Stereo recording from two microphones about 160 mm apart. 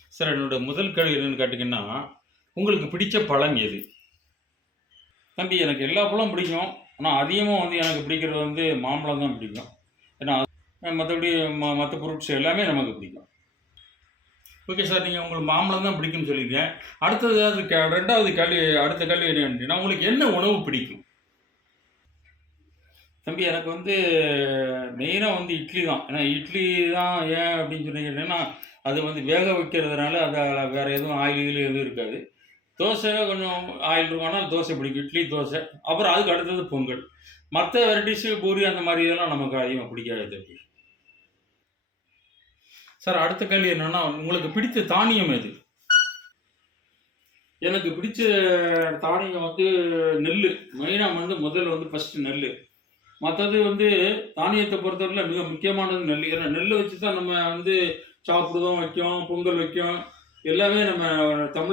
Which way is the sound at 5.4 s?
10° right (ahead or behind).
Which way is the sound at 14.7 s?
20° right (ahead or behind).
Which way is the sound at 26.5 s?
15° right (ahead or behind).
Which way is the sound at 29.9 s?
15° right (ahead or behind).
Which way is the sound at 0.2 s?
15° right (ahead or behind).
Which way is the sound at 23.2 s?
15° right (ahead or behind).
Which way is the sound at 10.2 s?
10° right (ahead or behind).